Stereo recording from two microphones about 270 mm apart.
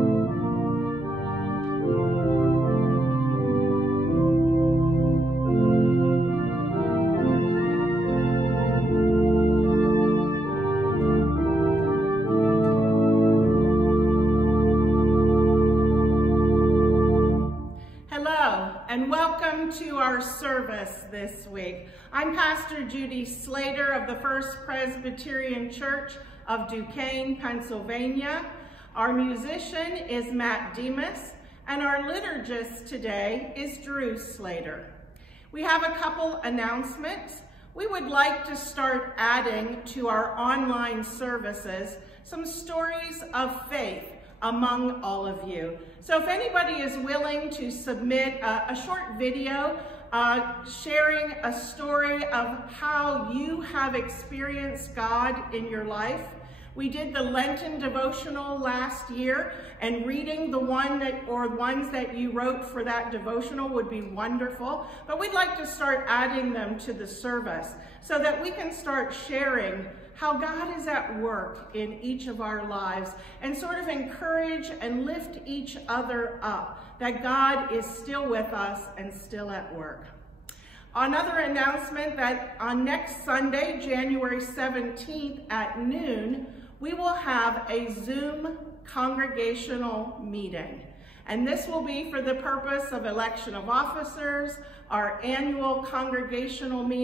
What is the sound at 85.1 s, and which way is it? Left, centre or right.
A woman's voice, centre.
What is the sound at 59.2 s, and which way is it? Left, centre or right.
A woman's voice, centre.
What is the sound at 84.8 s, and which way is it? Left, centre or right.
A woman's voice, left.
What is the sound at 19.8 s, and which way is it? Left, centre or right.
A woman's voice, centre.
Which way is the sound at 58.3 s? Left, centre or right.
Centre.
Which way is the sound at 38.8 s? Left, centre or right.
Centre.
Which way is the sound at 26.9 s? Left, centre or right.
Centre.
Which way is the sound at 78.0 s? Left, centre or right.
Centre.